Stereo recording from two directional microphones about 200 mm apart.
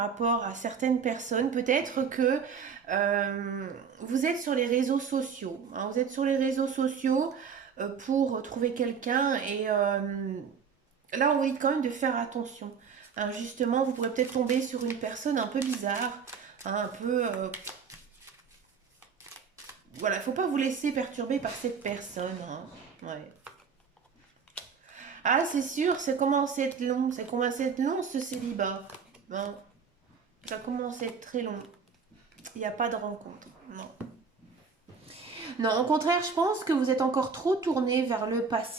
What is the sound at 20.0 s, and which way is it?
A woman's voice, 40° right (ahead or behind).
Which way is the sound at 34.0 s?
10° right (ahead or behind).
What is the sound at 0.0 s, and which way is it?
Speech, 40° right (ahead or behind).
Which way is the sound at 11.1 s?
40° right (ahead or behind).